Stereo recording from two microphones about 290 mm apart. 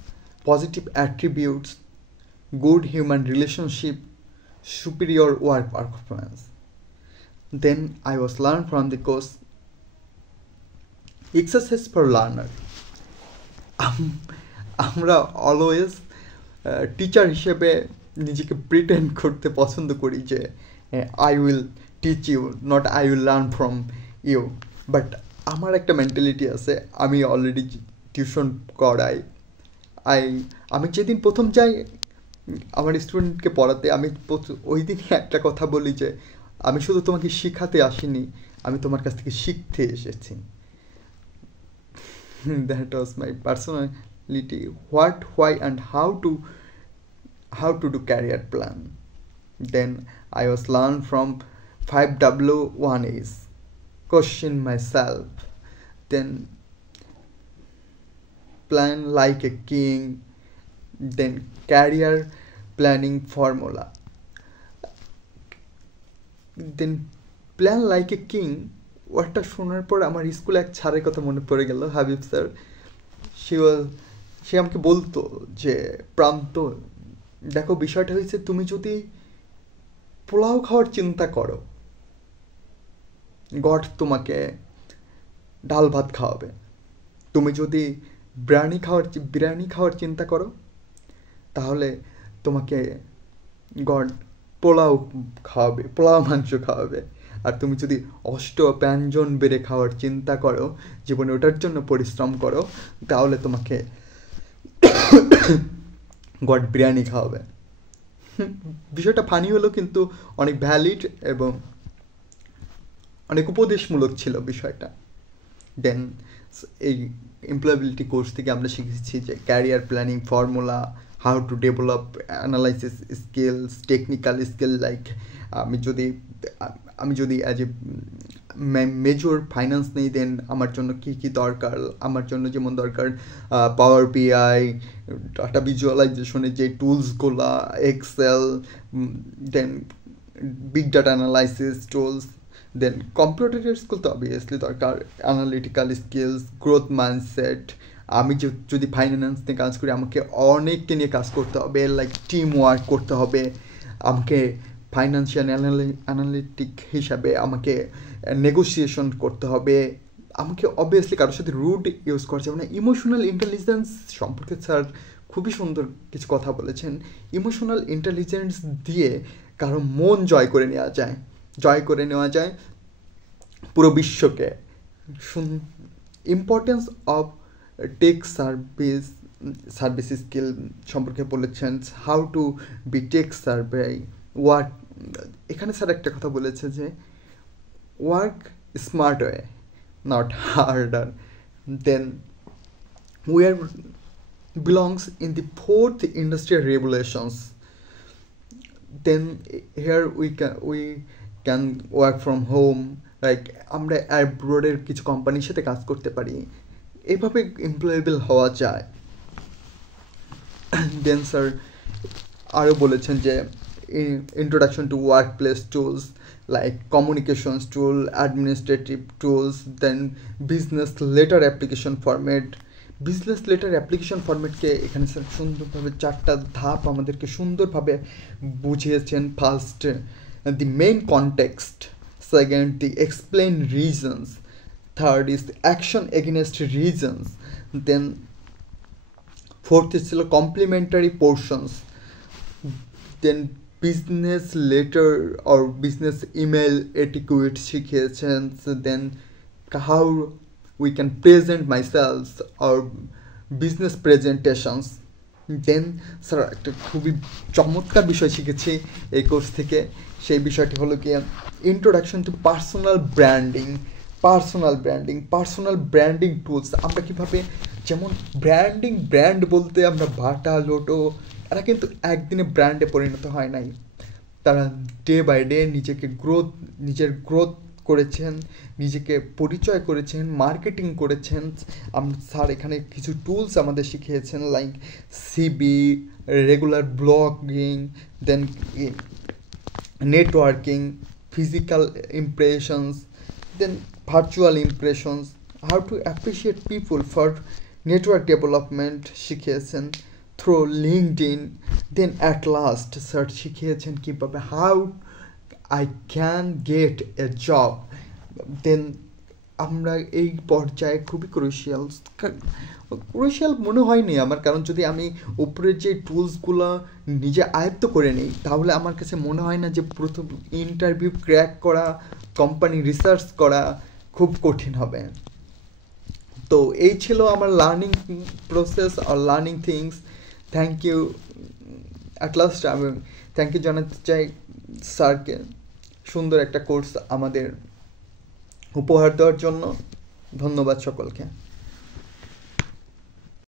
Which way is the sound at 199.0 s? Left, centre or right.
Centre.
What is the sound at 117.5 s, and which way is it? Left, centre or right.
Speech, centre.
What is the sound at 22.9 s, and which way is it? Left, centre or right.
Speech, centre.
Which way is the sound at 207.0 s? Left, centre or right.
Centre.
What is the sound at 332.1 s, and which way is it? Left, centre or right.
Speech, centre.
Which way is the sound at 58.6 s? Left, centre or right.
Centre.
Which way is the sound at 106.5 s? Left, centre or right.
Centre.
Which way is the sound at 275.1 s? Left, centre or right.
Centre.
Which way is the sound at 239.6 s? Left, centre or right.
Right.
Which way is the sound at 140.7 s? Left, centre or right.
Centre.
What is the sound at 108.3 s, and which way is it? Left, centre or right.
Speech, centre.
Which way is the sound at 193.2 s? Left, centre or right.
Centre.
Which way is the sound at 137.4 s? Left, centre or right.
Centre.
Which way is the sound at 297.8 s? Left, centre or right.
Centre.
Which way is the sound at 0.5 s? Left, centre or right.
Centre.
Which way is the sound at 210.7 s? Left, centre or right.
Centre.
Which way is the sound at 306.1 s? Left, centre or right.
Centre.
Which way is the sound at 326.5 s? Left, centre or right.
Centre.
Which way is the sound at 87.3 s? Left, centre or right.
Centre.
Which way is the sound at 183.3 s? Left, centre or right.
Centre.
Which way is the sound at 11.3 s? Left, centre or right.
Centre.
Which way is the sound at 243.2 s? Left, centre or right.
Centre.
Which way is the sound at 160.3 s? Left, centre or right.
Centre.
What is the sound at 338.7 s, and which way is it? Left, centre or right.
Speech, centre.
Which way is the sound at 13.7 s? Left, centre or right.
Centre.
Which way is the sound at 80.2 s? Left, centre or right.
Centre.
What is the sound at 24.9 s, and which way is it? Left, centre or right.
Speech, centre.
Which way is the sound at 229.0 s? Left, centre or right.
Right.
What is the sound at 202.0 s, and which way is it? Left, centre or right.
Speech, centre.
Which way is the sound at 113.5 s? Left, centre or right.
Centre.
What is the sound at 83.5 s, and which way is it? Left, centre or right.
Speech, centre.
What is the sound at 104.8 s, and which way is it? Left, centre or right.
Cough, centre.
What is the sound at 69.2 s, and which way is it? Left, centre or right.
Speech, centre.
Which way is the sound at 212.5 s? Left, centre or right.
Centre.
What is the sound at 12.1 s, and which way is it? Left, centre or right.
Speech, right.